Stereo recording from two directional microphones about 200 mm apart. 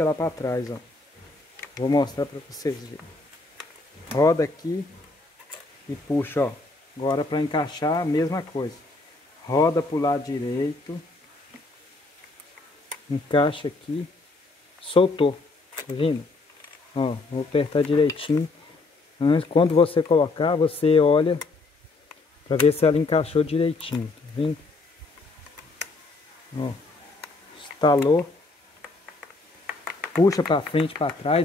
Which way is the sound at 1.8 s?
20° left (ahead or behind).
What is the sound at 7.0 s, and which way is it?
Speech, 25° left (ahead or behind).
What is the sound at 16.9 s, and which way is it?
Speech, 30° left (ahead or behind).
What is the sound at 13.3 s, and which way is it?
Speech, 25° left (ahead or behind).